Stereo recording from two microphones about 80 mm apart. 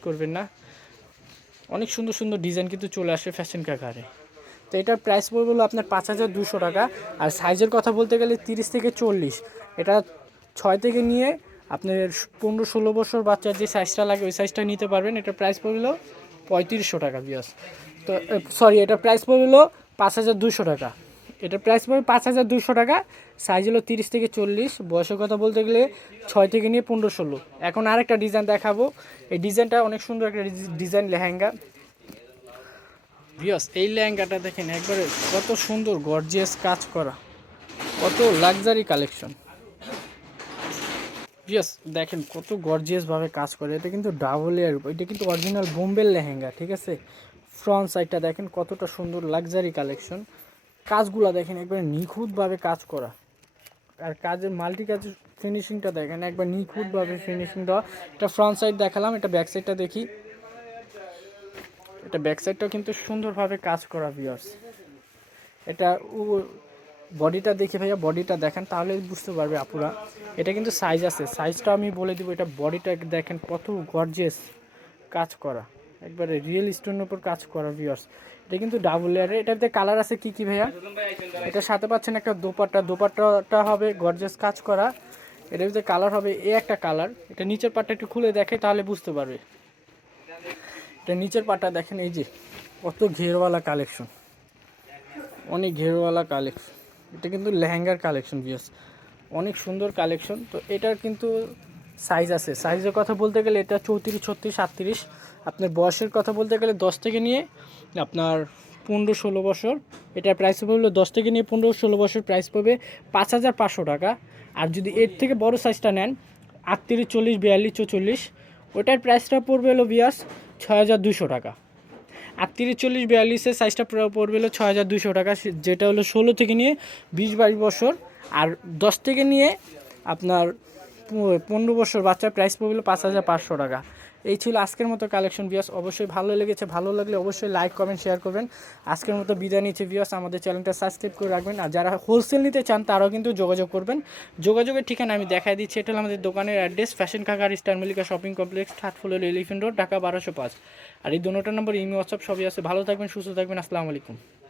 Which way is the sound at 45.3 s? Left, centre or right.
Right.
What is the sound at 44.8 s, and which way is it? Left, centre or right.
Speech, right.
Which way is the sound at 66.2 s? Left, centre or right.
Right.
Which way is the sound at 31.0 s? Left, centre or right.
Right.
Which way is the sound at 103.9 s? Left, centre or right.
Right.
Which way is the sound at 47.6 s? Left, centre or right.
Right.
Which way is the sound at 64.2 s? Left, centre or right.
Right.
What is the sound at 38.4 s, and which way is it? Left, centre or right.
Speech, right.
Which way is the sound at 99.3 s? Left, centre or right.
Right.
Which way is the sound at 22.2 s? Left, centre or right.
Right.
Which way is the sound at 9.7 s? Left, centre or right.
Right.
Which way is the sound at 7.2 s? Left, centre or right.
Right.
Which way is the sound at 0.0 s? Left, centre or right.
Centre.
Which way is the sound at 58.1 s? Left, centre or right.
Right.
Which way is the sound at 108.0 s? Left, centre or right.
Centre.